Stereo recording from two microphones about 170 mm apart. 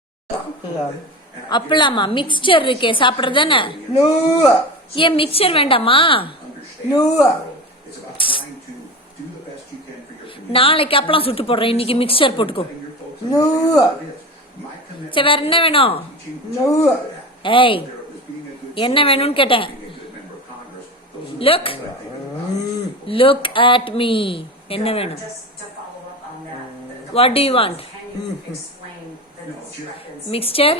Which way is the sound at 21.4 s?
35° left (ahead or behind).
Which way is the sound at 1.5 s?
25° left (ahead or behind).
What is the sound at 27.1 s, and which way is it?
Speech, 35° left (ahead or behind).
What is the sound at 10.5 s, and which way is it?
A woman's voice, 30° left (ahead or behind).